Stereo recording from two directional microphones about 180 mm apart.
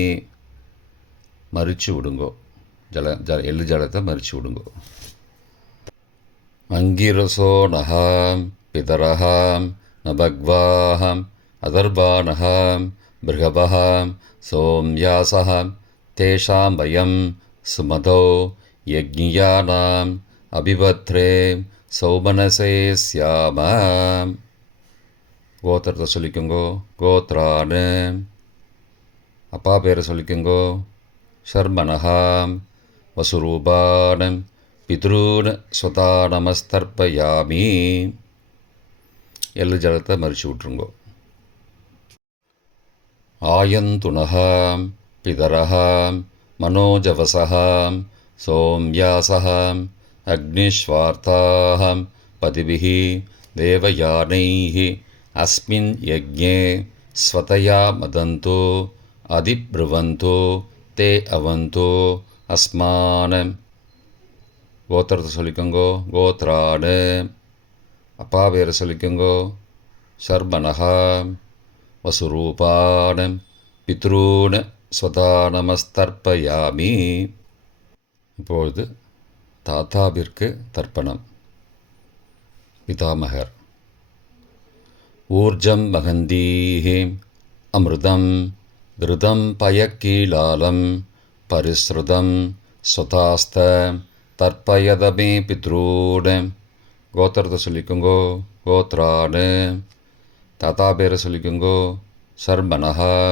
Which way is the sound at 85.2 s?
50° left (ahead or behind).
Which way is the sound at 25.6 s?
50° left (ahead or behind).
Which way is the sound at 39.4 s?
50° left (ahead or behind).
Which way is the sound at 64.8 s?
50° left (ahead or behind).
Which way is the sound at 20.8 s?
50° left (ahead or behind).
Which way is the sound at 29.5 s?
50° left (ahead or behind).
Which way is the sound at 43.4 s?
50° left (ahead or behind).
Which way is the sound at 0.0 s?
50° left (ahead or behind).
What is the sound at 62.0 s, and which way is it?
Speech, 50° left (ahead or behind).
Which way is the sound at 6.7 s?
50° left (ahead or behind).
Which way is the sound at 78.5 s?
45° left (ahead or behind).